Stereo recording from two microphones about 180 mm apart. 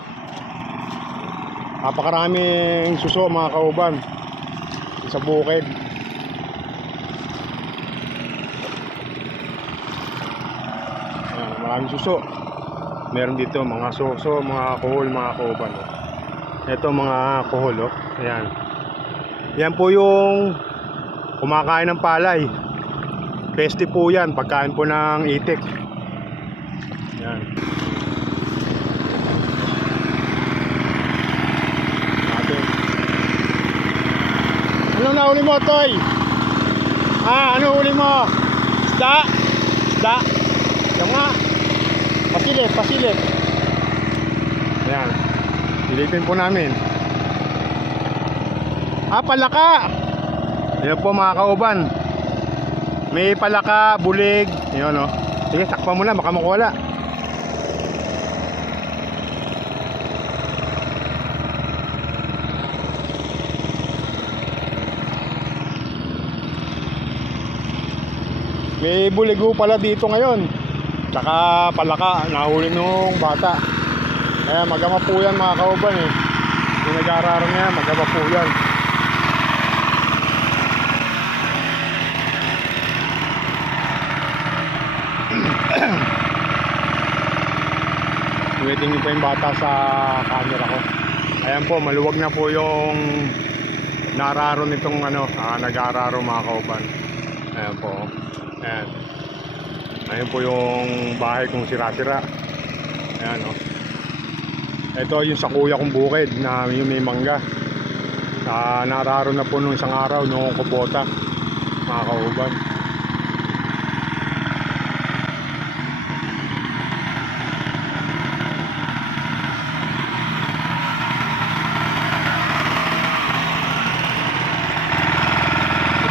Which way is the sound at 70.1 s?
25° right (ahead or behind).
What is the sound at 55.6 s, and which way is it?
Speech, 10° right (ahead or behind).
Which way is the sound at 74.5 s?
20° right (ahead or behind).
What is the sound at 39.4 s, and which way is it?
Vehicle, 20° right (ahead or behind).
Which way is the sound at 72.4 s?
20° right (ahead or behind).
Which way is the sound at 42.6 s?
20° right (ahead or behind).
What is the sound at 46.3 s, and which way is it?
Speech, 5° right (ahead or behind).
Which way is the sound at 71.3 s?
5° right (ahead or behind).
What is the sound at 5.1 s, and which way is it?
Speech, 30° right (ahead or behind).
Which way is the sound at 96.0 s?
15° left (ahead or behind).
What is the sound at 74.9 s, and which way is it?
Speech, 30° right (ahead or behind).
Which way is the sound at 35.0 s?
30° right (ahead or behind).